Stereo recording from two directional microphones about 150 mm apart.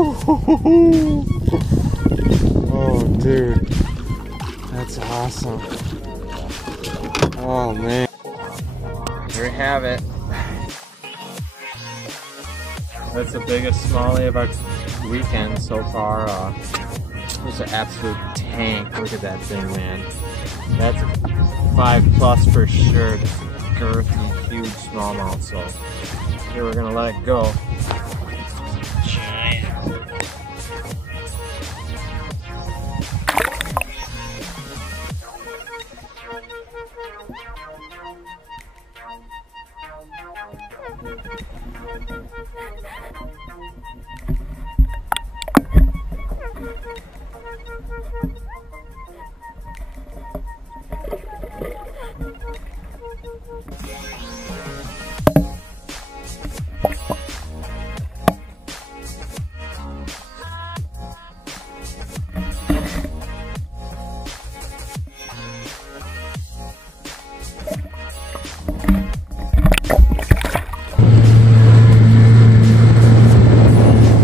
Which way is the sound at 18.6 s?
20° right (ahead or behind).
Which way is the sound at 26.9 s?
25° right (ahead or behind).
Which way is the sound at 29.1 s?
70° right (ahead or behind).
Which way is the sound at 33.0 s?
Centre (ahead or behind).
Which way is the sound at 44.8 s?
Centre (ahead or behind).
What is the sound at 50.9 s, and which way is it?
Rowboat, centre (ahead or behind).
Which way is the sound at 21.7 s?
35° right (ahead or behind).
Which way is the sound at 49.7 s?
Centre (ahead or behind).